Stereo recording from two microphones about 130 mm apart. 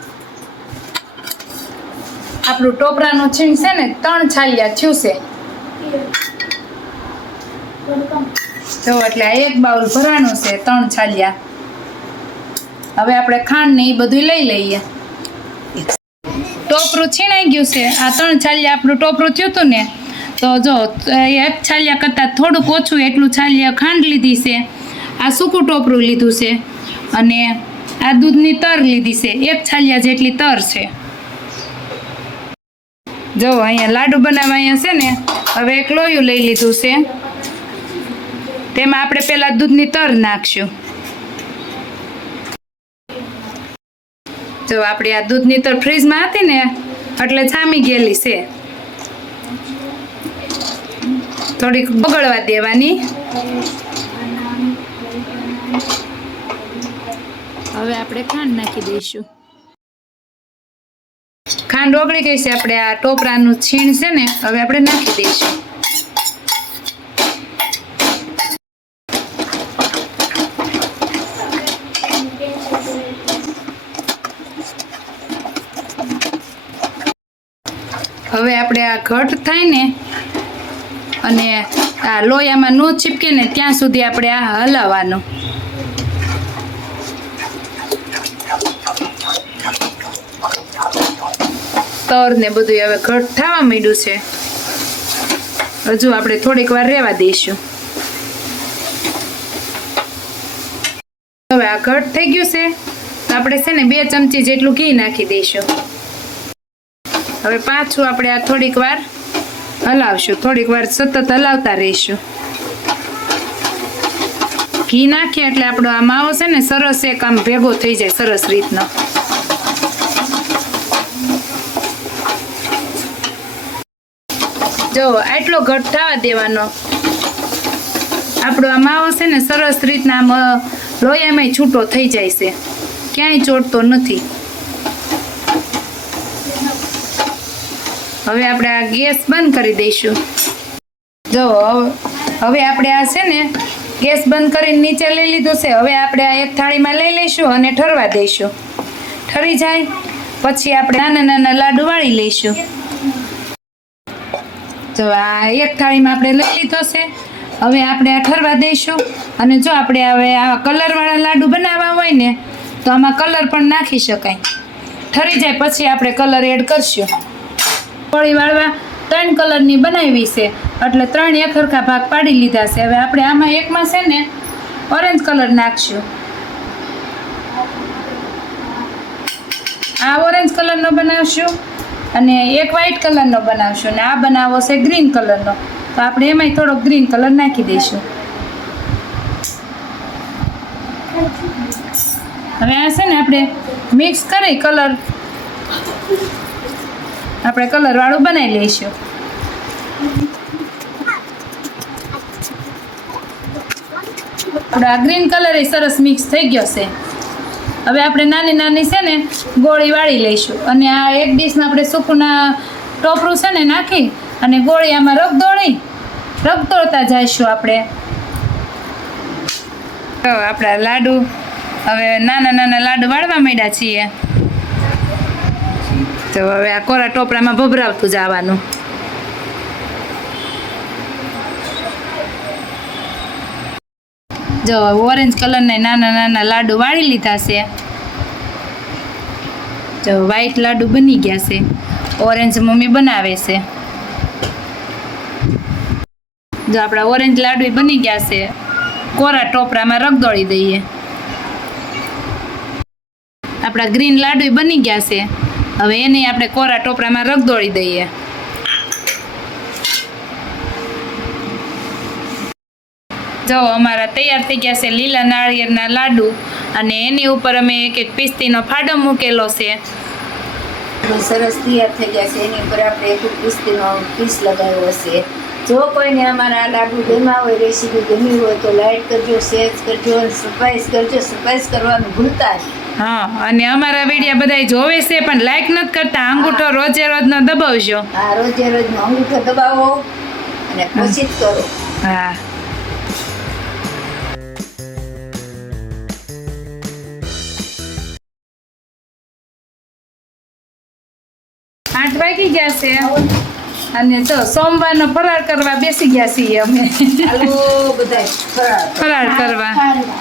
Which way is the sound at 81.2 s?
35° right (ahead or behind).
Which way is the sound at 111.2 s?
40° right (ahead or behind).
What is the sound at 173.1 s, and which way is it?
A woman's voice, 15° right (ahead or behind).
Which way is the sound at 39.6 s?
20° right (ahead or behind).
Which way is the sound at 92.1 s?
45° right (ahead or behind).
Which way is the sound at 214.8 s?
5° left (ahead or behind).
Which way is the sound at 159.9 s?
10° right (ahead or behind).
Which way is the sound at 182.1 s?
Centre (ahead or behind).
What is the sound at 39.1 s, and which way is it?
Cutlery, 5° right (ahead or behind).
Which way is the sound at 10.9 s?
Centre (ahead or behind).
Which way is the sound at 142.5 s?
15° right (ahead or behind).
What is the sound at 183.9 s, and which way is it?
A woman's voice, 10° right (ahead or behind).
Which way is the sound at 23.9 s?
Centre (ahead or behind).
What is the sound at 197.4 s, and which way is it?
A woman's voice, centre (ahead or behind).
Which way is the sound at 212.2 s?
5° right (ahead or behind).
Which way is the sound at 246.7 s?
Centre (ahead or behind).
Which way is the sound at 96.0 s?
30° right (ahead or behind).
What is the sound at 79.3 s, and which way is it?
Speech, 40° right (ahead or behind).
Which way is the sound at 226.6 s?
25° right (ahead or behind).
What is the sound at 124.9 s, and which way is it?
Speech, 25° right (ahead or behind).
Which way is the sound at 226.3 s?
15° right (ahead or behind).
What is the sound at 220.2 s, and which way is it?
A man's voice, 15° right (ahead or behind).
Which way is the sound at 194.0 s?
Centre (ahead or behind).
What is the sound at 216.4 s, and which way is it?
A man's voice, 5° right (ahead or behind).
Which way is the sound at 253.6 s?
5° right (ahead or behind).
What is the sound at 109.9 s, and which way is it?
Speech, 50° right (ahead or behind).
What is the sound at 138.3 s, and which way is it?
Speech, 20° right (ahead or behind).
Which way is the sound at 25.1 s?
Centre (ahead or behind).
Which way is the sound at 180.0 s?
5° right (ahead or behind).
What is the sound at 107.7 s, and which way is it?
Speech, 25° right (ahead or behind).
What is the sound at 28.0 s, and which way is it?
A woman's voice, 5° right (ahead or behind).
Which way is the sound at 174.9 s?
5° right (ahead or behind).